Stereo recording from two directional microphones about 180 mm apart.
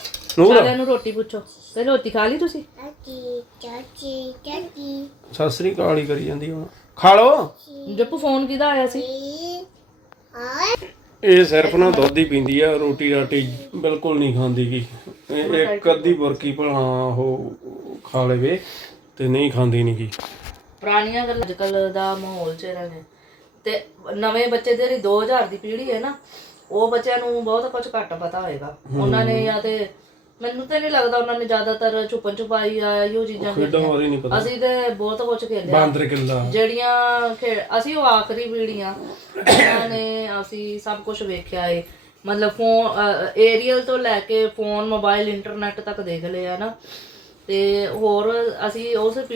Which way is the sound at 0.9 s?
30° left (ahead or behind).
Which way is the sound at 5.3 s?
5° left (ahead or behind).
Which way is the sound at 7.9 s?
30° left (ahead or behind).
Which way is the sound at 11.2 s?
10° right (ahead or behind).